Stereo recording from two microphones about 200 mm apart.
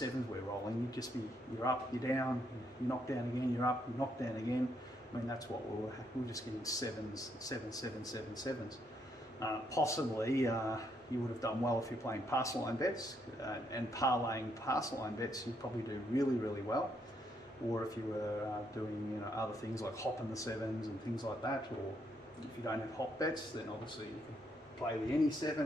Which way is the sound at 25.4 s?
20° left (ahead or behind).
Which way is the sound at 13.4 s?
15° left (ahead or behind).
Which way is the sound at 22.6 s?
15° left (ahead or behind).